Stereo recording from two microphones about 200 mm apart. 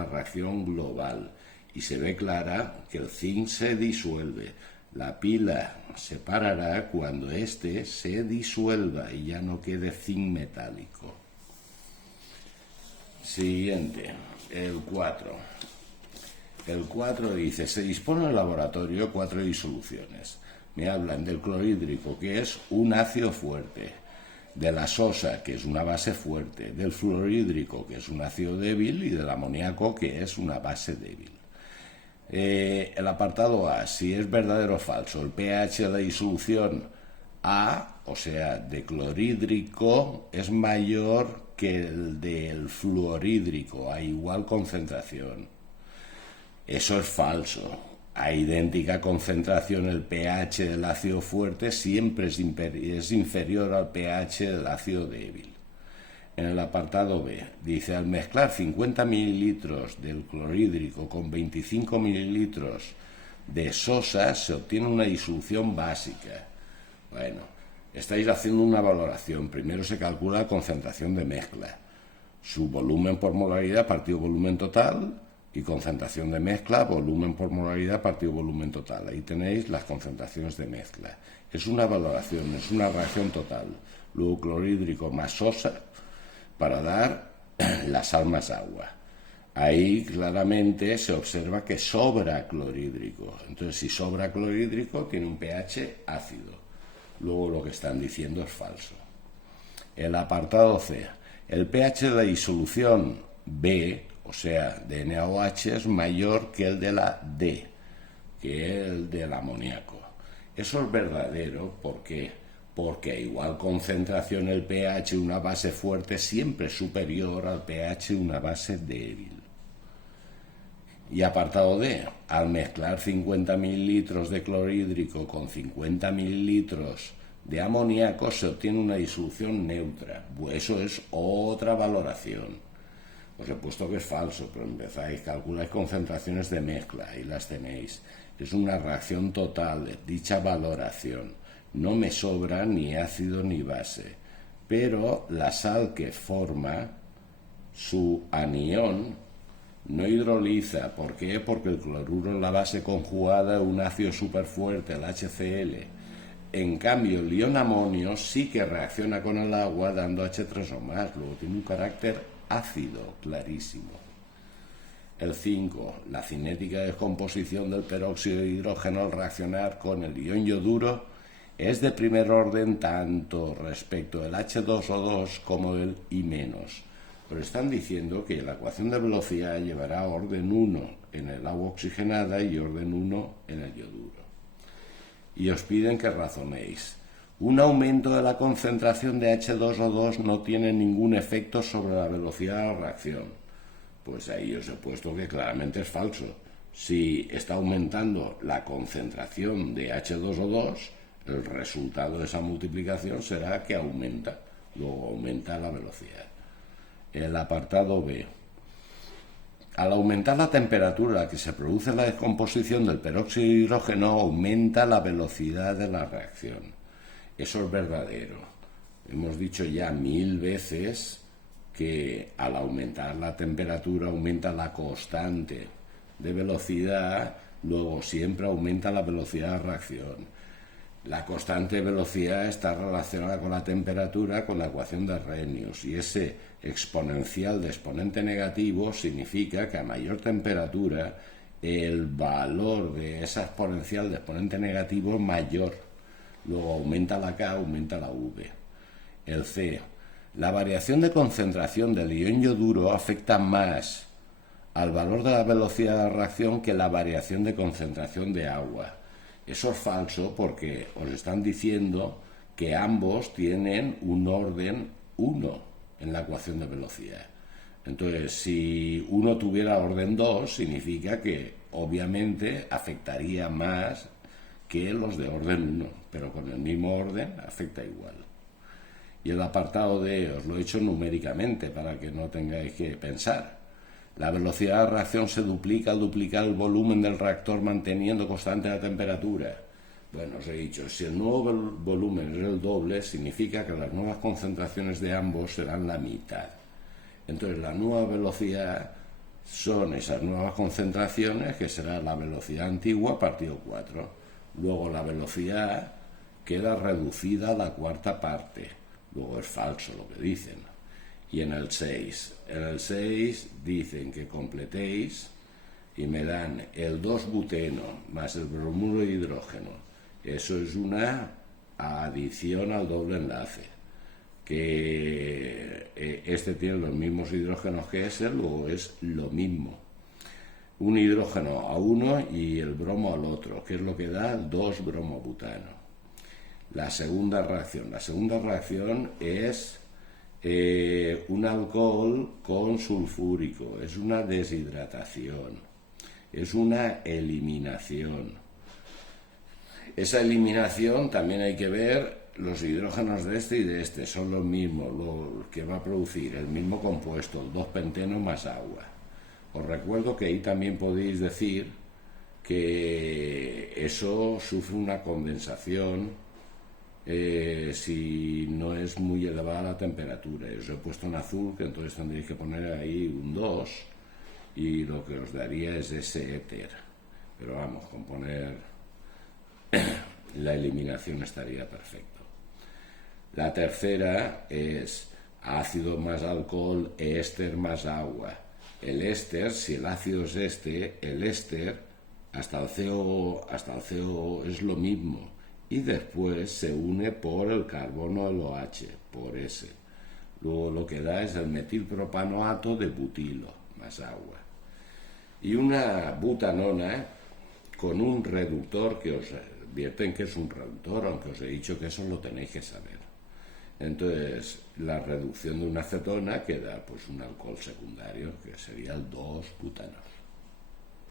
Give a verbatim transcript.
reacción global y se ve clara que el zinc se disuelve. La pila se parará cuando éste se disuelva y ya no quede zinc metálico. Siguiente, el cuatro. El cuatro dice, se dispone en el laboratorio cuatro disoluciones. Me hablan del clorhídrico, que es un ácido fuerte, de la sosa, que es una base fuerte, del fluorhídrico, que es un ácido débil, y del amoníaco, que es una base débil. Eh, el apartado A, si es verdadero o falso, el pH de la disolución A, o sea, de clorhídrico, es mayor que el del fluorhídrico, a igual concentración. Eso es falso. A idéntica concentración, el pH del ácido fuerte siempre es, es inferior al pH del ácido débil. En el apartado B, dice, al mezclar cincuenta mililitros del clorhídrico con veinticinco mililitros de sosa, se obtiene una disolución básica. Bueno, estáis haciendo una valoración. Primero se calcula la concentración de mezcla, su volumen por molaridad partido volumen total, y concentración de mezcla, volumen por molaridad partido volumen total. Ahí tenéis las concentraciones de mezcla. Es una valoración, es una reacción total. Luego clorhídrico más sosa para dar la sal más agua. Ahí claramente se observa que sobra clorhídrico. Entonces, si sobra clorhídrico, tiene un pH ácido. Luego lo que están diciendo es falso. El apartado C. El pH de la disolución B, o sea, de N A O H, es mayor que el de la D, que el del amoníaco. Eso es verdadero, ¿por qué? Porque a igual concentración el pH de una base fuerte siempre es superior al pH de una base débil. Y apartado D, al mezclar cincuenta mililitros de clorhídrico con cincuenta mililitros de amoníaco se obtiene una disolución neutra. Eso es otra valoración. Os he puesto que es falso, pero empezáis, calculáis concentraciones de mezcla, ahí las tenéis. Es una reacción total, dicha valoración. No me sobra ni ácido ni base, pero la sal que forma su anión no hidroliza. ¿Por qué? Porque el cloruro es la base conjugada de un ácido superfuerte, el H C L. En cambio, el ion amonio sí que reacciona con el agua dando H tres O más, luego tiene un carácter ácido clarísimo. El cinco. La cinética de descomposición del peróxido de hidrógeno al reaccionar con el ion yoduro es de primer orden tanto respecto del H dos O dos como del I menos. Pero están diciendo que la ecuación de velocidad llevará orden uno en el agua oxigenada y orden uno en el yoduro. Y os piden que razonéis. Un aumento de la concentración de H dos O dos no tiene ningún efecto sobre la velocidad de la reacción. Pues ahí os he puesto que claramente es falso. Si está aumentando la concentración de H dos O dos, el resultado de esa multiplicación será que aumenta, luego aumenta la velocidad. El apartado B. Al aumentar la temperatura a la que se produce la descomposición del peróxido de hidrógeno, aumenta la velocidad de la reacción. Eso es verdadero. Hemos dicho ya mil veces que al aumentar la temperatura aumenta la constante de velocidad, luego siempre aumenta la velocidad de reacción. La constante de velocidad está relacionada con la temperatura, con la ecuación de Arrhenius, y ese exponencial de exponente negativo significa que a mayor temperatura el valor de esa exponencial de exponente negativo es mayor. Luego aumenta la K, aumenta la V. El C. La variación de concentración del ion yoduro afecta más al valor de la velocidad de reacción que la variación de concentración de agua. Eso es falso porque os están diciendo que ambos tienen un orden uno en la ecuación de velocidad. Entonces, si uno tuviera orden dos, significa que obviamente afectaría más que los de orden uno, pero con el mismo orden afecta igual. Y el apartado D os lo he hecho numéricamente para que no tengáis que pensar. La velocidad de reacción se duplica al duplicar el volumen del reactor manteniendo constante la temperatura. Bueno, os he dicho, si el nuevo volumen es el doble, significa que las nuevas concentraciones de ambos serán la mitad. Entonces, la nueva velocidad son esas nuevas concentraciones, que será la velocidad antigua partido cuatro. Luego, la velocidad queda reducida a la cuarta parte. Luego es falso lo que dicen. Y en el seis, en el seis dicen que completéis y me dan el dos buteno más el bromuro de hidrógeno. Eso es una adición al doble enlace, que este tiene los mismos hidrógenos que ese, luego es lo mismo. Un hidrógeno a uno y el bromo al otro, que es lo que da dos bromobutano. La segunda reacción, la segunda reacción es Eh, un alcohol con sulfúrico, es una deshidratación, es una eliminación. Esa eliminación también hay que ver los hidrógenos de este y de este, son los mismos, lo que va a producir el mismo compuesto, el dos penteno más agua. Os recuerdo que ahí también podéis decir que eso sufre una condensación Eh, si no es muy elevada la temperatura. Os he puesto en azul, que entonces tendréis que poner ahí un dos y lo que os daría es ese éter, pero vamos, con poner la eliminación estaría perfecto. La tercera es ácido más alcohol, éster más agua. El éster, si el ácido es este, el éster hasta el C O, hasta el C O es lo mismo, y después se une por el carbono, el OH, por ese. Luego lo que da es el metilpropanoato de butilo, más agua. Y una butanona con un reductor, que os advierten que es un reductor, aunque os he dicho que eso lo tenéis que saber. Entonces, la reducción de una cetona queda pues un alcohol secundario, que sería el dos butano.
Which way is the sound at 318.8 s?
55° left (ahead or behind).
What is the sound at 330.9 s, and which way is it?
Speech, 55° left (ahead or behind).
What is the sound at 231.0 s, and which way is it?
Speech, 55° left (ahead or behind).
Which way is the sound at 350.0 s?
50° left (ahead or behind).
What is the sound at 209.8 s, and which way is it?
A man's voice, 50° left (ahead or behind).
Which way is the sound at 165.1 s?
55° left (ahead or behind).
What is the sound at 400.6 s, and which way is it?
Speech, 55° left (ahead or behind).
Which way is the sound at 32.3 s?
50° left (ahead or behind).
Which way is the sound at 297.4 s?
55° left (ahead or behind).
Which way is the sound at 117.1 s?
50° left (ahead or behind).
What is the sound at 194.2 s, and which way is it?
A man's voice, 55° left (ahead or behind).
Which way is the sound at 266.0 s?
55° left (ahead or behind).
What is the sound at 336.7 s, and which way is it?
Speech, 55° left (ahead or behind).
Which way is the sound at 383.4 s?
55° left (ahead or behind).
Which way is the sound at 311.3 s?
55° left (ahead or behind).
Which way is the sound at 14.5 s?
55° left (ahead or behind).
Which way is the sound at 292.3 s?
55° left (ahead or behind).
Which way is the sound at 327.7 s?
55° left (ahead or behind).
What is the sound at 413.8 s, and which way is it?
Speech, 50° left (ahead or behind).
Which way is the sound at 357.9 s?
55° left (ahead or behind).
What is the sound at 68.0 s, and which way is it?
Speech, 50° left (ahead or behind).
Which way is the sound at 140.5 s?
50° left (ahead or behind).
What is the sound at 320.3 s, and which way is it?
Speech, 55° left (ahead or behind).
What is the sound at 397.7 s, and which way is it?
Speech, 45° left (ahead or behind).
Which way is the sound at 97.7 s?
50° left (ahead or behind).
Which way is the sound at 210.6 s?
50° left (ahead or behind).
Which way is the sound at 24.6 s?
50° left (ahead or behind).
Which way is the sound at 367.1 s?
55° left (ahead or behind).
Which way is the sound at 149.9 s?
55° left (ahead or behind).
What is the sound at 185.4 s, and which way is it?
Speech, 50° left (ahead or behind).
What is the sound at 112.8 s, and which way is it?
Speech, 50° left (ahead or behind).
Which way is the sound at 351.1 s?
55° left (ahead or behind).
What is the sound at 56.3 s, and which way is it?
Speech, 55° left (ahead or behind).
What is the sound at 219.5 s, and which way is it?
Speech, 50° left (ahead or behind).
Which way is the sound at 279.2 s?
50° left (ahead or behind).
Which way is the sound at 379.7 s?
55° left (ahead or behind).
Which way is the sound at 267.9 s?
55° left (ahead or behind).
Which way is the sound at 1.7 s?
50° left (ahead or behind).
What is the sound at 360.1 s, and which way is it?
Speech, 55° left (ahead or behind).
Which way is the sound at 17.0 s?
50° left (ahead or behind).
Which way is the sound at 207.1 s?
50° left (ahead or behind).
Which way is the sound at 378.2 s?
55° left (ahead or behind).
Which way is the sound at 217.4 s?
50° left (ahead or behind).